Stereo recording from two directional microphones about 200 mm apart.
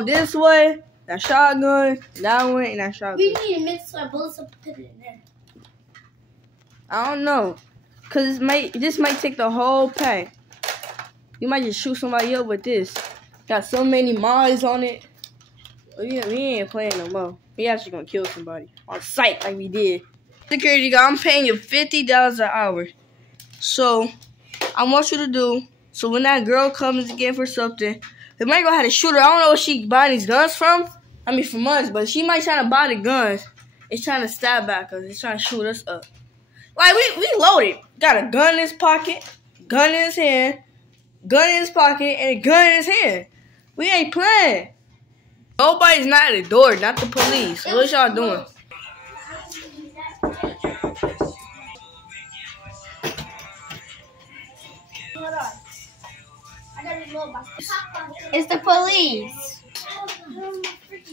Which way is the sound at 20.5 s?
5° left (ahead or behind).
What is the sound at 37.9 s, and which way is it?
Speech, 5° left (ahead or behind).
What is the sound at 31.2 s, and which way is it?
Speech, 25° right (ahead or behind).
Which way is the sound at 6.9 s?
10° right (ahead or behind).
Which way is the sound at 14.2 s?
30° right (ahead or behind).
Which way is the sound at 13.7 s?
15° right (ahead or behind).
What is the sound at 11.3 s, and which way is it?
Speech, 10° right (ahead or behind).